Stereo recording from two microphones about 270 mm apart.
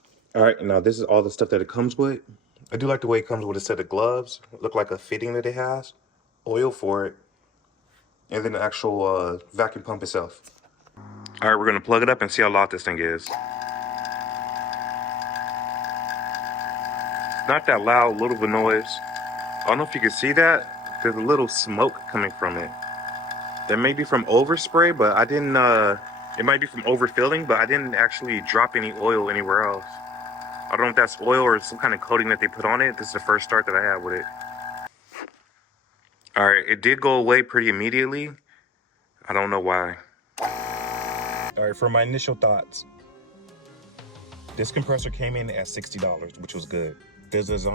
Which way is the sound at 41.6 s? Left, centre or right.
Right.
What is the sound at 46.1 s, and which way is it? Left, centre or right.
Speech, right.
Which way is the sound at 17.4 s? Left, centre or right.
Centre.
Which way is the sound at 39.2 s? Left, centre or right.
Centre.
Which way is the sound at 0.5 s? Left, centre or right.
Centre.